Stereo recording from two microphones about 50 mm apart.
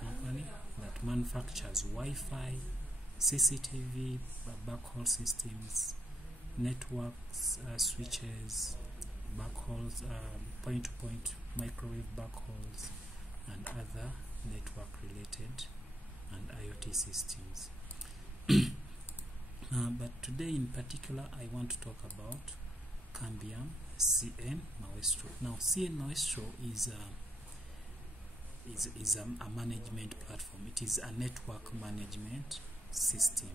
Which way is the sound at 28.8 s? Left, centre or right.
Centre.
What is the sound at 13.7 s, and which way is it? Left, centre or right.
Speech, left.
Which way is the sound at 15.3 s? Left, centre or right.
Centre.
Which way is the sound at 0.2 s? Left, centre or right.
Centre.